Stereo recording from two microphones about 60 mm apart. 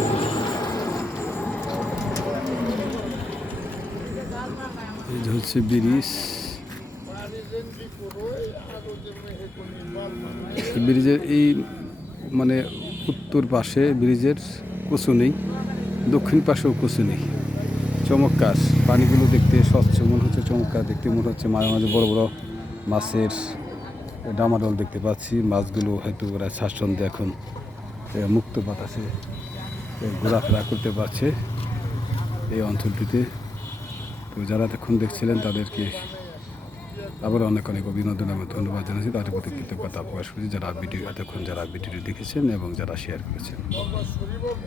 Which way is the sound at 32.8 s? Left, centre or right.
Left.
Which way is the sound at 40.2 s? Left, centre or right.
Centre.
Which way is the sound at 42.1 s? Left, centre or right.
Centre.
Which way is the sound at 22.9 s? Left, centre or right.
Centre.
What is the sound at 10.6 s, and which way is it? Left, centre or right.
Speech, centre.